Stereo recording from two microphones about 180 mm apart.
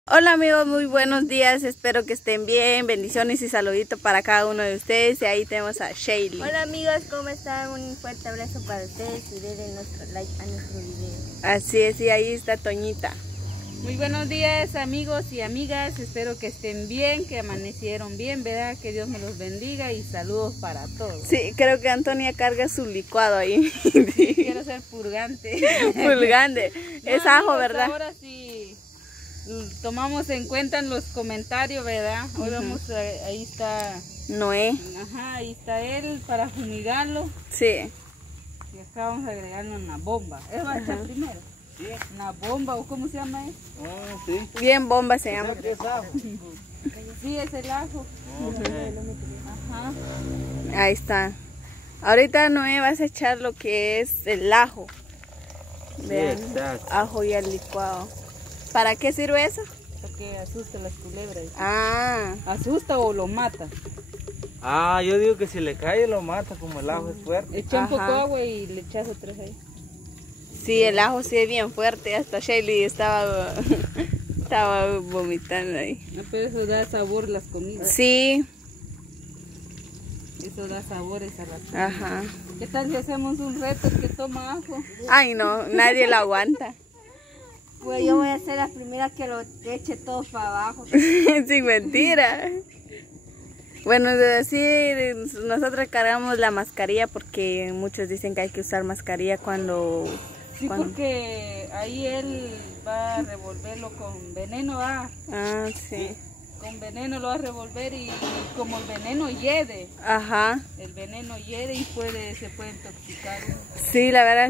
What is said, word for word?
Hola amigos, muy buenos días, espero que estén bien, bendiciones y saluditos para cada uno de ustedes. Y ahí tenemos a Shaylee. Hola amigos, ¿cómo están? Un fuerte abrazo para ustedes y denle nuestro like a nuestro video. Así es, y ahí está Toñita. Muy buenos días amigos y amigas, espero que estén bien, que amanecieron bien, ¿verdad? Que Dios me los bendiga y saludos para todos. Sí, creo que Antonia carga su licuado ahí. Sí, quiero ser purgante. Purgante, no, es ajo, ¿verdad? Ahora sí. Tomamos en cuenta los comentarios, ¿verdad? Hoy uh-huh. vamos, a, ahí está Noé. Ajá, ahí está él para fumigarlo. Sí. Y acá vamos a agregarle una bomba. ¿Él va a echar primero? Sí. ¿Una bomba o cómo se llama eso? Ah, sí. Bien bomba se llama. ¿Es ajo? Sí, es el ajo. Okay. Ajá. Ahí está. Ahorita Noé vas a echar lo que es el ajo. Vean, sí, ajo y el licuado. ¿Para qué sirve eso? Porque asusta las culebras. Ah. ¿Asusta o lo mata? Ah, yo digo que si le cae lo mata, como el ajo es fuerte. Echa un poco de agua y le echas otra ahí. Sí, el ajo sí es bien fuerte. Hasta Shaylee estaba, estaba vomitando ahí. No, pero eso da sabor a las comidas. Sí. Eso da sabores a las comidas. Ajá. ¿Qué tal si hacemos un reto que toma ajo? Ay no, nadie lo aguanta. Pues yo voy a ser la primera que lo eche todo para abajo. Sin mentira. Bueno, de decir, nosotros cargamos la mascarilla porque muchos dicen que hay que usar mascarilla cuando... Sí, cuando... porque ahí él va a revolverlo con veneno, va. Ah, sí. Con veneno lo va a revolver y como el veneno hiede. Ajá. El veneno hiede y puede, se puede intoxicar. Sí, la verdad.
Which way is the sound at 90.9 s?
10° left (ahead or behind).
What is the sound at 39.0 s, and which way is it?
Speech, 30° right (ahead or behind).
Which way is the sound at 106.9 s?
Centre (ahead or behind).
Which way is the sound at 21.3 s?
10° left (ahead or behind).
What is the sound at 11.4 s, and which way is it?
Speech, 10° left (ahead or behind).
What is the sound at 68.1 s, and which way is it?
Speech, 30° right (ahead or behind).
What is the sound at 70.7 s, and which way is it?
Speech, 5° left (ahead or behind).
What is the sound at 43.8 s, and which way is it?
Speech, 15° left (ahead or behind).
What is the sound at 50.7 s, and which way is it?
Speech, 15° left (ahead or behind).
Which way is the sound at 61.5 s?
15° left (ahead or behind).